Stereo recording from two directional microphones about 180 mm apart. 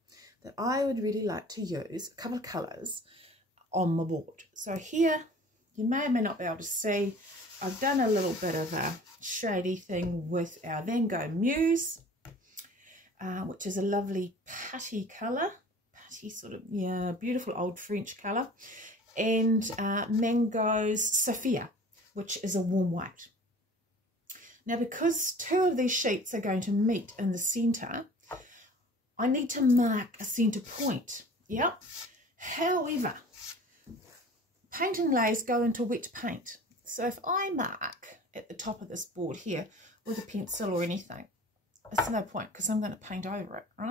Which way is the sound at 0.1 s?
20° right (ahead or behind).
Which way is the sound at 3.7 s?
40° right (ahead or behind).